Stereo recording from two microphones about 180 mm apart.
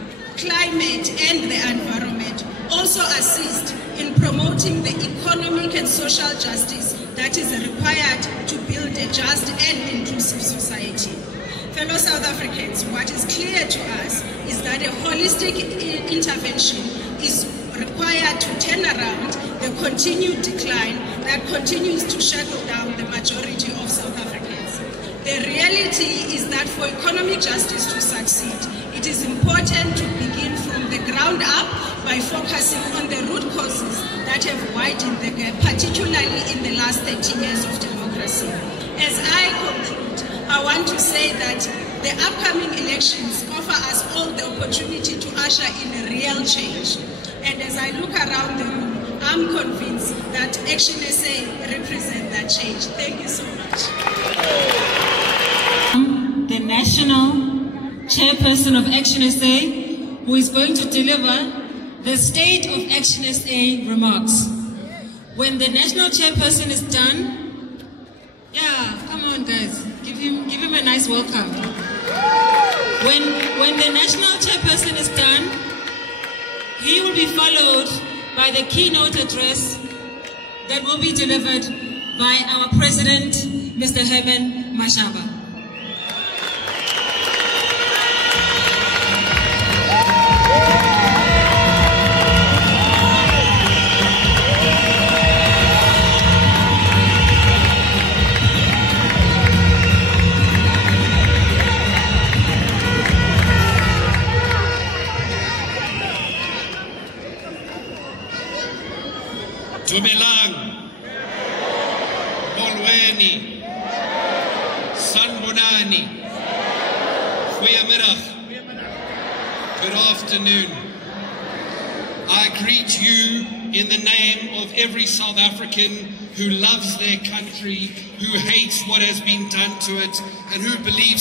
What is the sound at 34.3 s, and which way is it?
A woman's voice, centre (ahead or behind).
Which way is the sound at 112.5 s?
40° left (ahead or behind).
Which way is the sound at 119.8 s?
45° left (ahead or behind).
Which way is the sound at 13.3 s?
5° right (ahead or behind).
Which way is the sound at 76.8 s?
45° left (ahead or behind).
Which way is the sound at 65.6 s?
45° left (ahead or behind).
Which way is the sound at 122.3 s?
45° left (ahead or behind).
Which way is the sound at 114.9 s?
40° left (ahead or behind).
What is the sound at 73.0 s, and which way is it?
Speech, 40° left (ahead or behind).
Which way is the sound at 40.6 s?
Centre (ahead or behind).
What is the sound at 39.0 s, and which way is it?
A woman's voice, centre (ahead or behind).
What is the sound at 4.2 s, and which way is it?
Speech, 5° right (ahead or behind).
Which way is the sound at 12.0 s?
5° right (ahead or behind).